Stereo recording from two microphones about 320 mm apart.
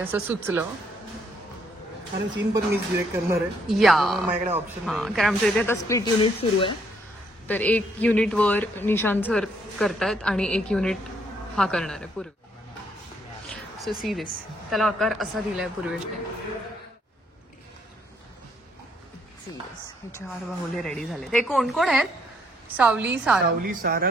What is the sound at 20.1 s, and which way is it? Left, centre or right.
A woman's voice, centre.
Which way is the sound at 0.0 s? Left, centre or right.
Centre.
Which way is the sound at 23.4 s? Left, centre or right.
Right.